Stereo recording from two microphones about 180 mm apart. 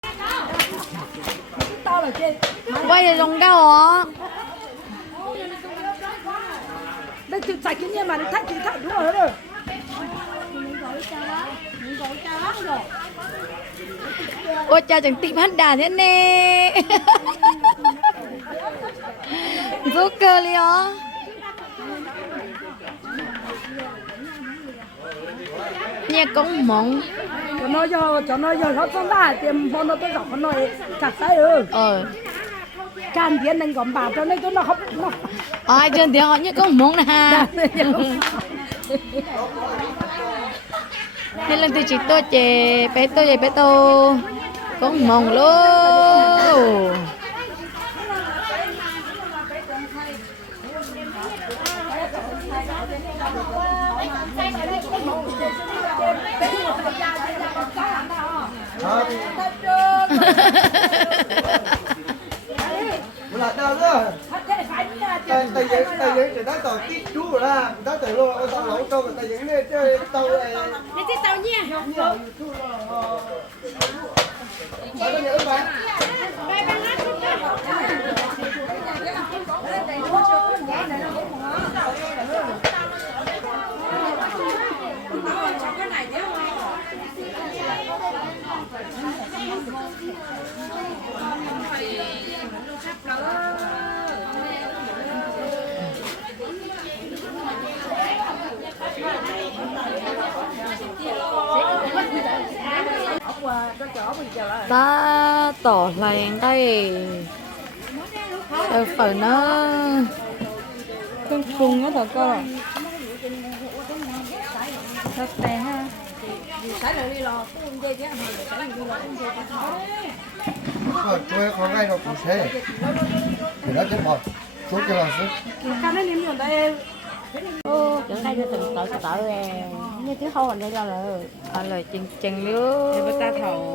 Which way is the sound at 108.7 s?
20° left (ahead or behind).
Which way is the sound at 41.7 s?
25° left (ahead or behind).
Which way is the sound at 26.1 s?
25° left (ahead or behind).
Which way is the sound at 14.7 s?
25° left (ahead or behind).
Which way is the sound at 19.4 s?
20° left (ahead or behind).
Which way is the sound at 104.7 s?
20° left (ahead or behind).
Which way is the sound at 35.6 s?
25° left (ahead or behind).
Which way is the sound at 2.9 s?
20° left (ahead or behind).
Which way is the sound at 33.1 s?
5° left (ahead or behind).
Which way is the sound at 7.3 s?
Centre (ahead or behind).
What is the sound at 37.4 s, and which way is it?
Speech, 10° left (ahead or behind).